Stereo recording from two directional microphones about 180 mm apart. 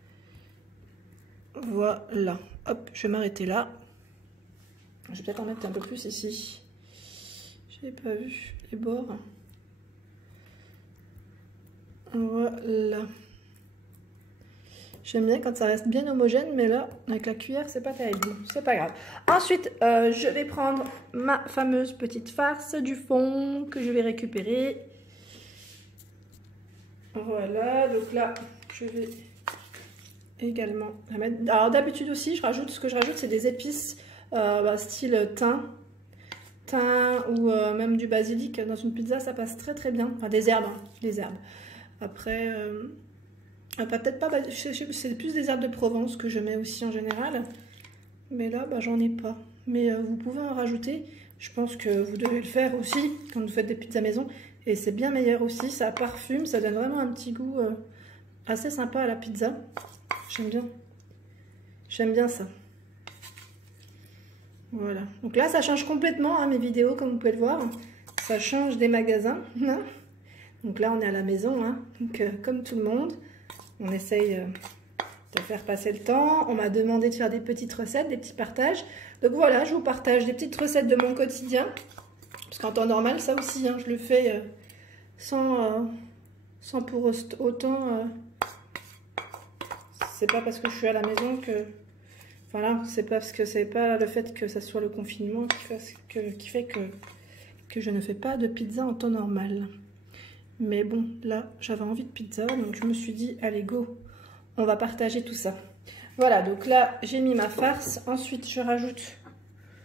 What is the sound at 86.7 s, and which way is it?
Dishes, 40° right (ahead or behind).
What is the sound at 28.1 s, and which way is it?
Speech, 50° right (ahead or behind).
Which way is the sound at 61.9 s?
45° right (ahead or behind).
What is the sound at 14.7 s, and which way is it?
Speech, 35° right (ahead or behind).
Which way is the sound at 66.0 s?
40° right (ahead or behind).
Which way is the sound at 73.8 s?
45° right (ahead or behind).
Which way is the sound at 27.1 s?
40° right (ahead or behind).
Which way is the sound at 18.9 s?
5° left (ahead or behind).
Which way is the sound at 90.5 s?
45° right (ahead or behind).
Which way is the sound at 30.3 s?
35° right (ahead or behind).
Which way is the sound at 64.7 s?
45° right (ahead or behind).